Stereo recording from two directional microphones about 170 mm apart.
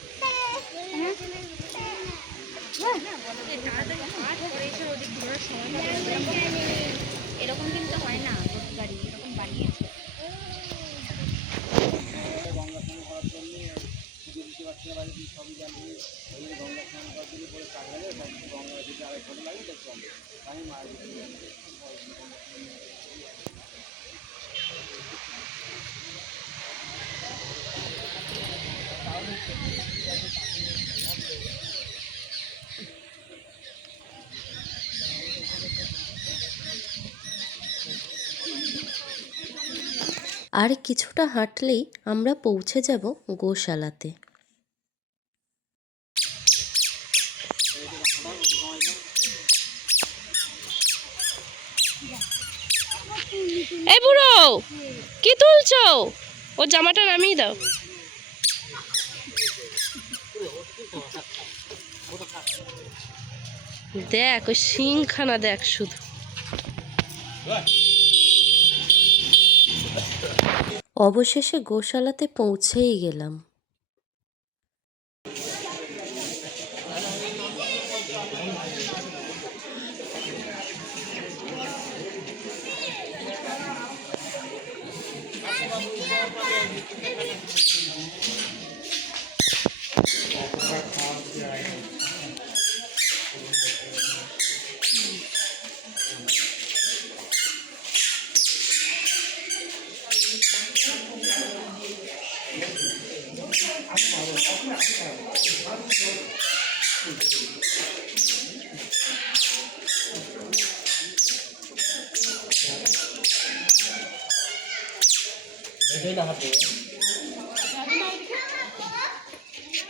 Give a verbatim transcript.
এরকম কিন্তু হয় না, গাড়ি এরকম বানিয়েছে। গঙ্গা স্নান করার জন্য বিদেশি বাচ্চারা বাড়ি সবই জানিয়ে গঙ্গা স্নান করার জন্য পরে কাগড়ে গঙ্গা যদি আরেক ফটো লাগে তো চলে আমি মার আর কিছুটা হাঁটলেই আমরা পৌঁছে যাব গোশালাতে। এই বুড়ো কি তুলছো? ও জামাটা নামিয়ে দাও। দেখ ওই সিংখানা দেখ শুধু। অবশেষে গোশালাতে পৌঁছেই গেলাম।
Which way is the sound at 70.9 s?
15° left (ahead or behind).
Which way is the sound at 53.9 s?
5° left (ahead or behind).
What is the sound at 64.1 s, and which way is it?
Speech, 10° left (ahead or behind).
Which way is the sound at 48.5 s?
5° left (ahead or behind).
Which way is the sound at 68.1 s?
50° left (ahead or behind).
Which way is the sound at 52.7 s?
5° left (ahead or behind).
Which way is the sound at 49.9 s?
15° left (ahead or behind).